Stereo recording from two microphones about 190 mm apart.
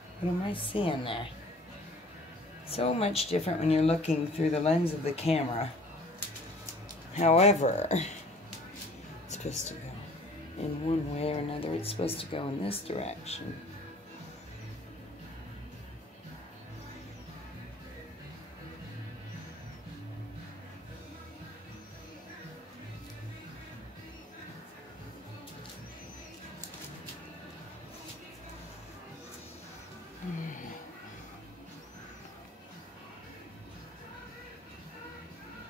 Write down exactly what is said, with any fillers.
What am I seeing there? So much different when you're looking through the lens of the camera. However, it's supposed to go in one way or another. It's supposed to go in this direction.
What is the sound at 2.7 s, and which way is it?
Speech, 30° left (ahead or behind).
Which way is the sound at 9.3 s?
35° left (ahead or behind).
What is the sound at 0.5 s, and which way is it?
A woman's voice, 25° left (ahead or behind).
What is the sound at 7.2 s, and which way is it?
Speech, 35° left (ahead or behind).